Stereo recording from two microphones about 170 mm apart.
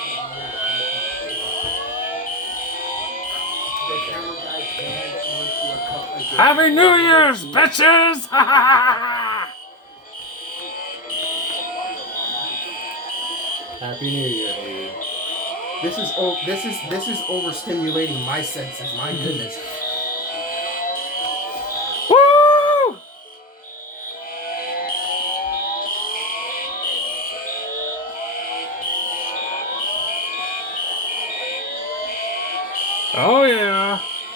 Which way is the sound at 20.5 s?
55° left (ahead or behind).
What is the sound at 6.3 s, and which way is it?
Speech, 25° left (ahead or behind).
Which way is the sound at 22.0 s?
30° left (ahead or behind).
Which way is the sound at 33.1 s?
30° left (ahead or behind).